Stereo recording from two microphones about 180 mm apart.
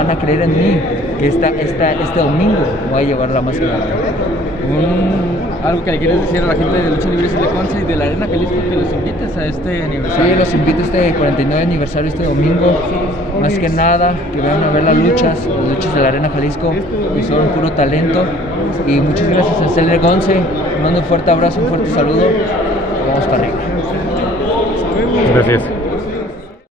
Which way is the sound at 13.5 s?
50° left (ahead or behind).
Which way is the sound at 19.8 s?
40° left (ahead or behind).